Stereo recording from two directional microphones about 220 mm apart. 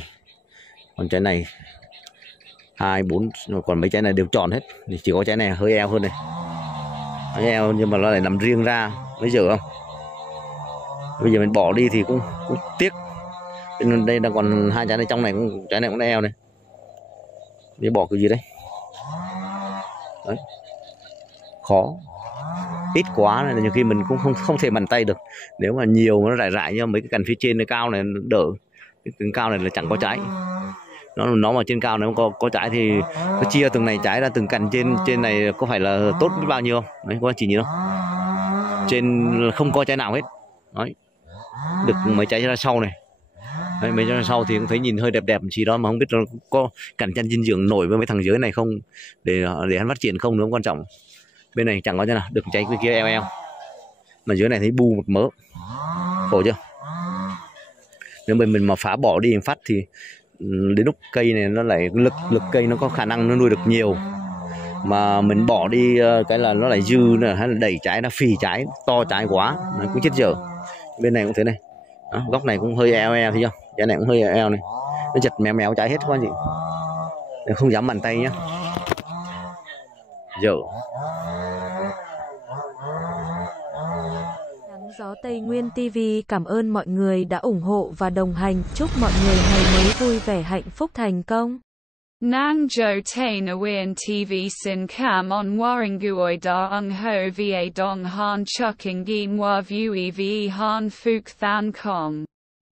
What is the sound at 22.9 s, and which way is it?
Speech, centre (ahead or behind).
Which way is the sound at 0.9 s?
15° left (ahead or behind).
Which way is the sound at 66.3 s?
20° left (ahead or behind).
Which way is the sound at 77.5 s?
15° right (ahead or behind).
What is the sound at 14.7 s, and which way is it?
Speech, 35° right (ahead or behind).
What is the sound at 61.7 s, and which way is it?
Speech, 5° left (ahead or behind).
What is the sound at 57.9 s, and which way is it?
Speech, 5° right (ahead or behind).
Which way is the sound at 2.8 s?
5° left (ahead or behind).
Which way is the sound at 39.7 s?
Centre (ahead or behind).